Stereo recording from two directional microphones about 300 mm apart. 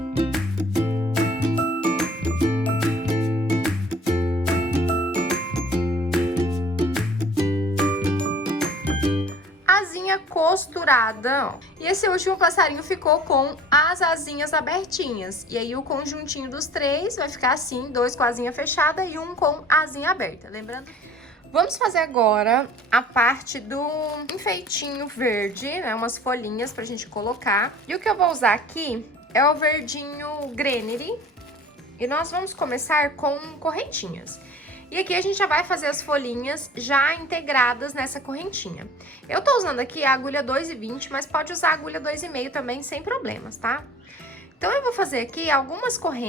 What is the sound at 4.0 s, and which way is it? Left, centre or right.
Music, right.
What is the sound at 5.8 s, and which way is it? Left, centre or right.
Music, centre.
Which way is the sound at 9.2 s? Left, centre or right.
Centre.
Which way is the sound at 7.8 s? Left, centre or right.
Centre.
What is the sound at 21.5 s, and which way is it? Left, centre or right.
A woman's voice, centre.